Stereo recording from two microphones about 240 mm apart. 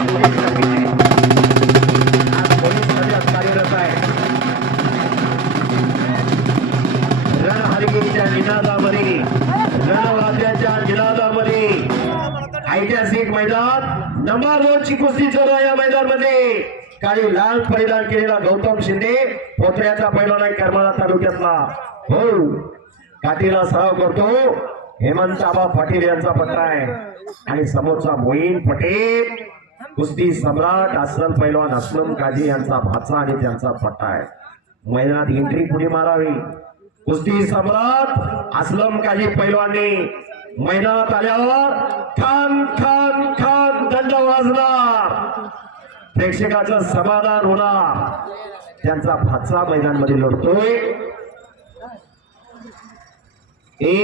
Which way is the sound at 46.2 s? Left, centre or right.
Right.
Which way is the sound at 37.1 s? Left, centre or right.
Right.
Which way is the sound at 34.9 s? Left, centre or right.
Right.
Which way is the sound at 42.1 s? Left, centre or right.
Right.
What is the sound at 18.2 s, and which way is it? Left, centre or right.
A man's voice, right.